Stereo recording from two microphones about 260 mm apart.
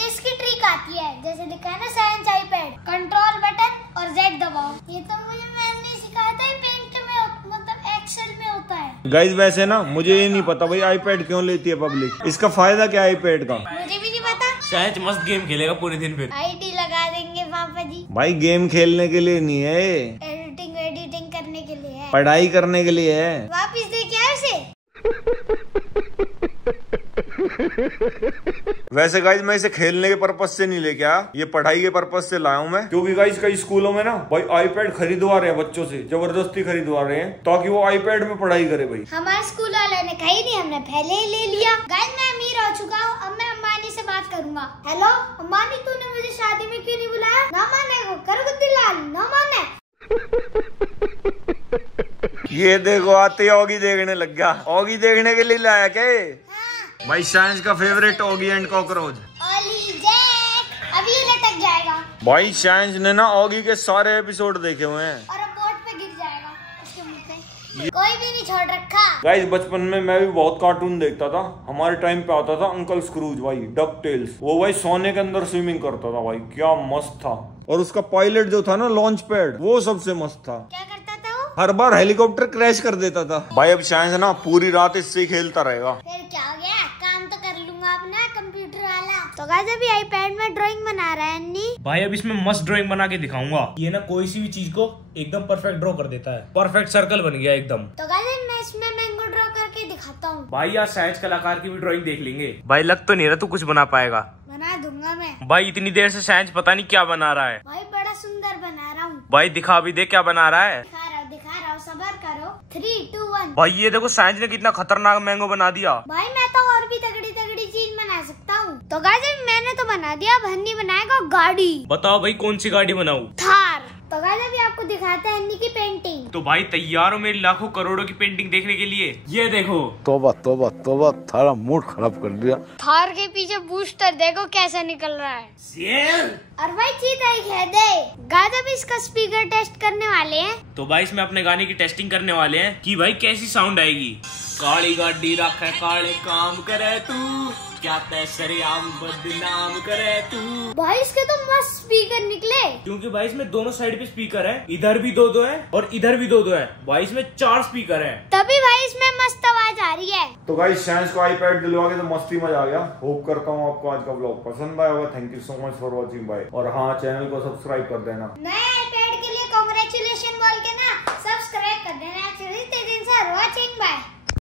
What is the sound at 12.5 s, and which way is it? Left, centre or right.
A man's voice, centre.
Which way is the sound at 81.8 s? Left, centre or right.
Centre.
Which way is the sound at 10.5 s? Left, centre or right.
Centre.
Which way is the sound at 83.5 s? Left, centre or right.
Centre.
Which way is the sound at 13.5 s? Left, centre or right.
Centre.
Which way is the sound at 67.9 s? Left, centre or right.
Centre.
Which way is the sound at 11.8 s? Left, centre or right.
Centre.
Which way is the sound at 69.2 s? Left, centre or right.
Centre.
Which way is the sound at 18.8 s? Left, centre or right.
Centre.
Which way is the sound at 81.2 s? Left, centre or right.
Centre.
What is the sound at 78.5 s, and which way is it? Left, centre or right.
A man's voice, centre.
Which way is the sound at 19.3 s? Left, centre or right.
Centre.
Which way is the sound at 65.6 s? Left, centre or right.
Centre.